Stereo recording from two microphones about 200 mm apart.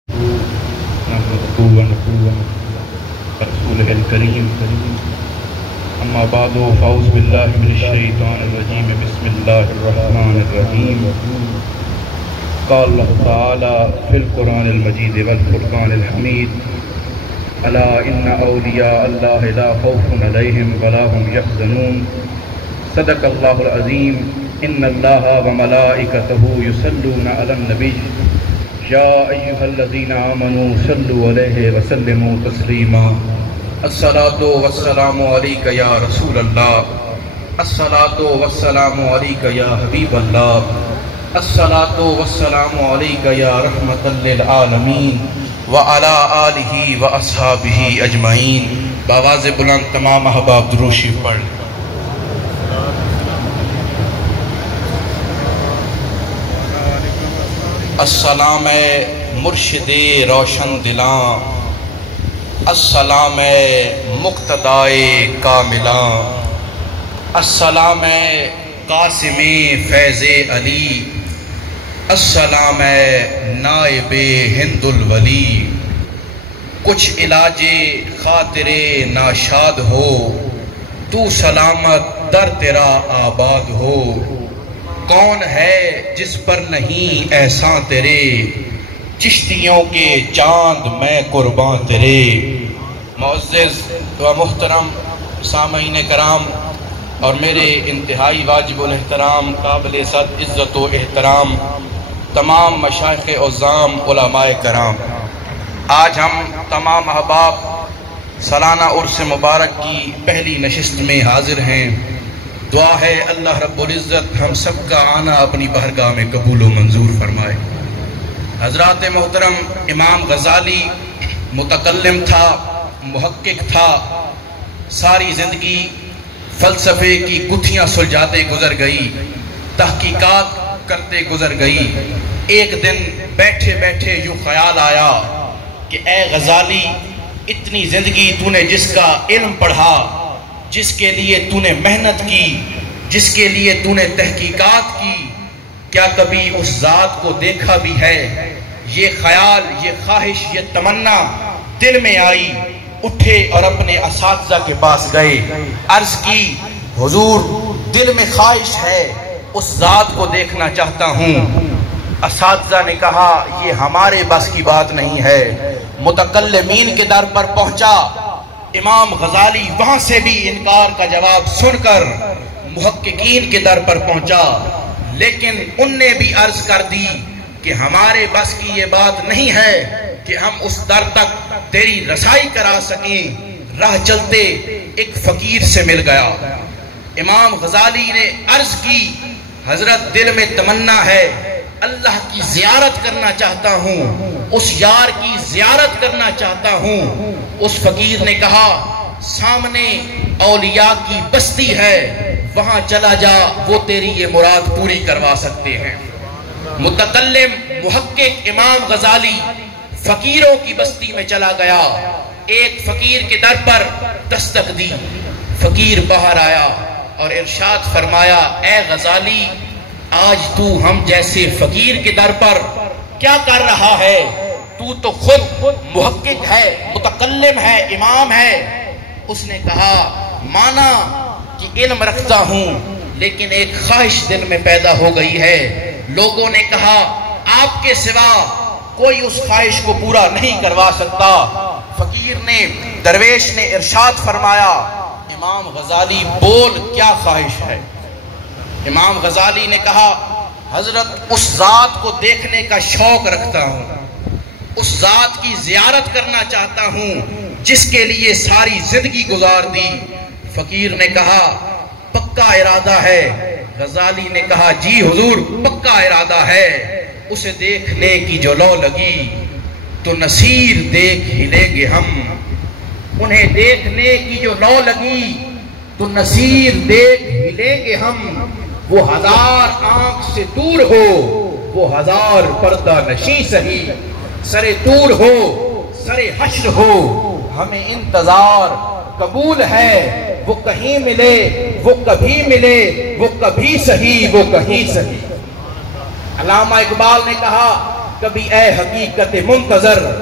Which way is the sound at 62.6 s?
30° left (ahead or behind).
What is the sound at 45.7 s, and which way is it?
A man's voice, 15° right (ahead or behind).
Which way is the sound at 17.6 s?
55° right (ahead or behind).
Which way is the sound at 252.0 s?
35° right (ahead or behind).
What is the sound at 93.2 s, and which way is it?
A man's voice, 30° right (ahead or behind).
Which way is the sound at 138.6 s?
45° right (ahead or behind).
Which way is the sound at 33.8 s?
55° right (ahead or behind).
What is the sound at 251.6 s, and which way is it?
A man's voice, 20° right (ahead or behind).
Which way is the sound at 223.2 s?
45° right (ahead or behind).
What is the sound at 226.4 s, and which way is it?
A man's voice, 20° left (ahead or behind).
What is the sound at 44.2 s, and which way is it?
A man's voice, 30° right (ahead or behind).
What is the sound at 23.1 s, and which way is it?
A man's voice, 55° right (ahead or behind).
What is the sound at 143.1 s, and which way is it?
A man's voice, 45° right (ahead or behind).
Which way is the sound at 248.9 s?
35° left (ahead or behind).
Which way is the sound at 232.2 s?
25° right (ahead or behind).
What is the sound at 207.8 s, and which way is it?
A man's voice, 55° right (ahead or behind).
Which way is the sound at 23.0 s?
55° right (ahead or behind).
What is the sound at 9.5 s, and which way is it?
A man's voice, 35° right (ahead or behind).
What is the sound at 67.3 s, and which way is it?
A man's voice, 25° right (ahead or behind).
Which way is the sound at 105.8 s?
Centre (ahead or behind).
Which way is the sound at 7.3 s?
30° right (ahead or behind).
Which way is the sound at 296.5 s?
30° right (ahead or behind).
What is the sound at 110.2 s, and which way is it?
A man's voice, 45° right (ahead or behind).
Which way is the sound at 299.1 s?
30° right (ahead or behind).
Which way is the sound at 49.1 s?
50° right (ahead or behind).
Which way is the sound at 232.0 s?
10° right (ahead or behind).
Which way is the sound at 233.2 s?
55° right (ahead or behind).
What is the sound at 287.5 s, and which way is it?
A man's voice, 25° right (ahead or behind).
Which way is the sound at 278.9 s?
55° right (ahead or behind).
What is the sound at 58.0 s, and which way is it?
A man's voice, 30° left (ahead or behind).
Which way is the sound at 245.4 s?
30° left (ahead or behind).